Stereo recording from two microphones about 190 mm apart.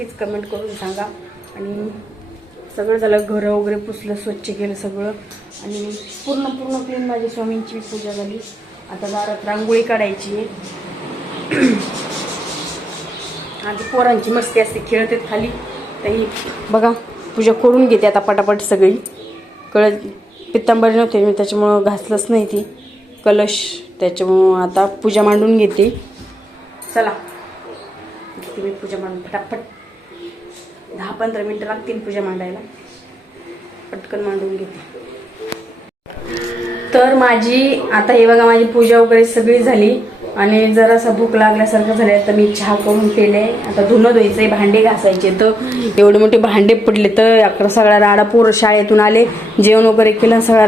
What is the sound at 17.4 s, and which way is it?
Speech, centre (ahead or behind).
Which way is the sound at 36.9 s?
Centre (ahead or behind).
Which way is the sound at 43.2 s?
10° right (ahead or behind).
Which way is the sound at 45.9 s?
Centre (ahead or behind).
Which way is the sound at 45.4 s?
50° right (ahead or behind).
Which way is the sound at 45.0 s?
30° right (ahead or behind).